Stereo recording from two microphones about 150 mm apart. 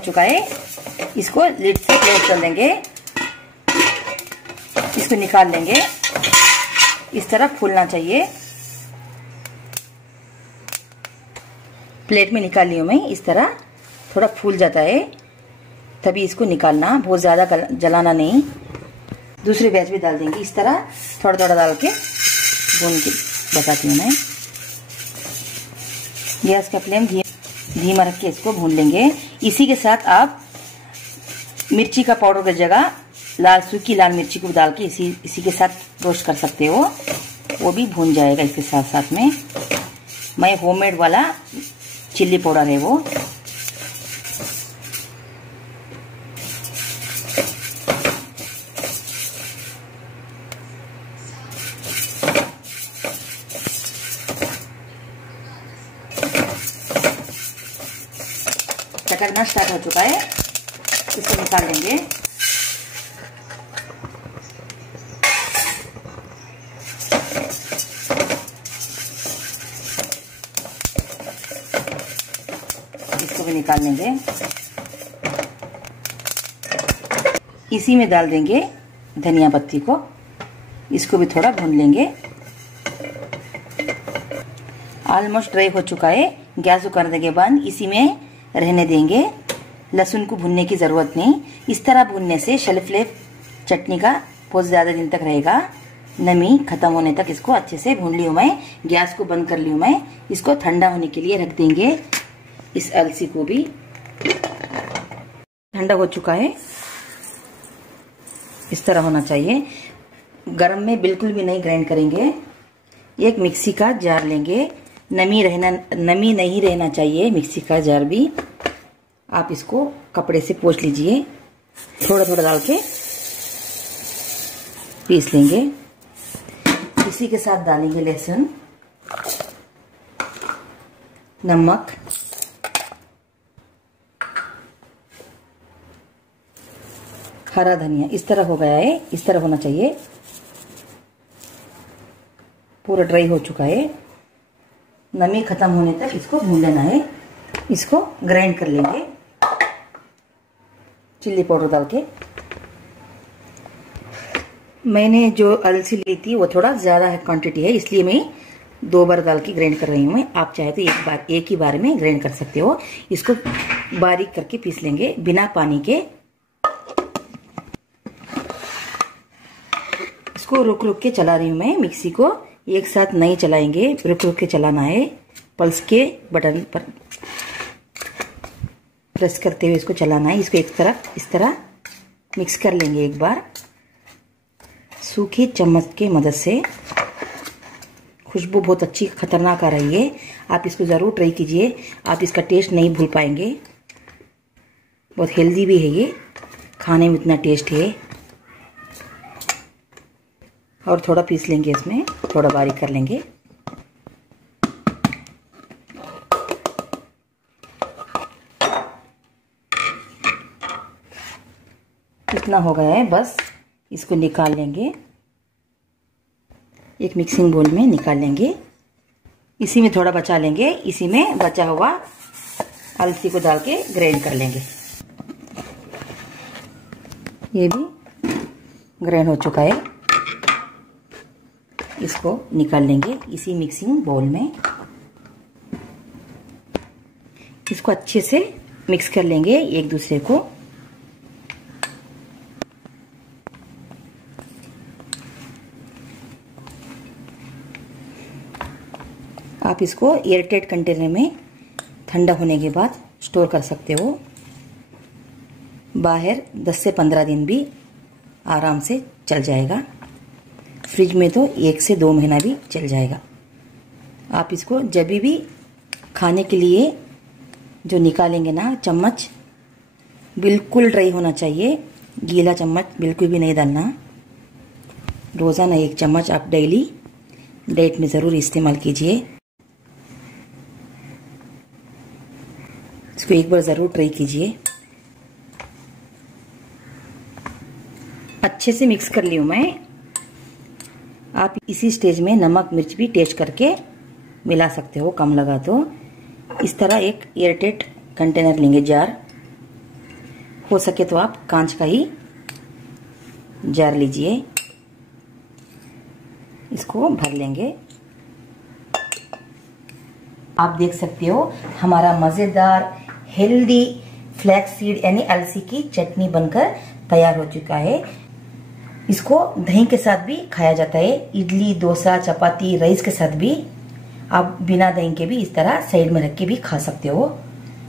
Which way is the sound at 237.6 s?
55° right (ahead or behind).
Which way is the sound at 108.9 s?
45° right (ahead or behind).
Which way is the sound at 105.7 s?
45° right (ahead or behind).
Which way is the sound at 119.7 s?
70° right (ahead or behind).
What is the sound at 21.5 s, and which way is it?
A woman's voice, 45° left (ahead or behind).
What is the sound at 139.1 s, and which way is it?
Speech, 45° right (ahead or behind).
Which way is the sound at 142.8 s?
50° right (ahead or behind).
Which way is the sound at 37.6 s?
40° left (ahead or behind).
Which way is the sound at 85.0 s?
35° left (ahead or behind).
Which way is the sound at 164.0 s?
55° right (ahead or behind).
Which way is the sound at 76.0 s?
15° right (ahead or behind).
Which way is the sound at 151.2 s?
45° right (ahead or behind).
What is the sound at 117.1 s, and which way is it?
Speech, 55° right (ahead or behind).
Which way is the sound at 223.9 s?
55° right (ahead or behind).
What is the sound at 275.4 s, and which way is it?
Speech, 55° right (ahead or behind).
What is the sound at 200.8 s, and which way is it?
Speech, 45° right (ahead or behind).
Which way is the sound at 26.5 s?
45° left (ahead or behind).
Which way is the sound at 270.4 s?
60° right (ahead or behind).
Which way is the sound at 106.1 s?
45° right (ahead or behind).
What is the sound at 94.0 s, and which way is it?
A woman's voice, 40° left (ahead or behind).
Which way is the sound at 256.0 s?
60° right (ahead or behind).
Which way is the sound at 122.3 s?
45° right (ahead or behind).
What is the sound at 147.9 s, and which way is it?
Speech, 55° right (ahead or behind).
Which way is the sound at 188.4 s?
50° right (ahead or behind).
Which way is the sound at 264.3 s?
60° right (ahead or behind).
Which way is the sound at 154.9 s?
65° right (ahead or behind).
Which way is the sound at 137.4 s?
70° right (ahead or behind).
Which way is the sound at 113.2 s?
55° right (ahead or behind).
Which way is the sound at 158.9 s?
55° right (ahead or behind).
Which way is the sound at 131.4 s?
65° right (ahead or behind).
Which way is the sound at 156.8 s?
65° right (ahead or behind).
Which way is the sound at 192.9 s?
45° right (ahead or behind).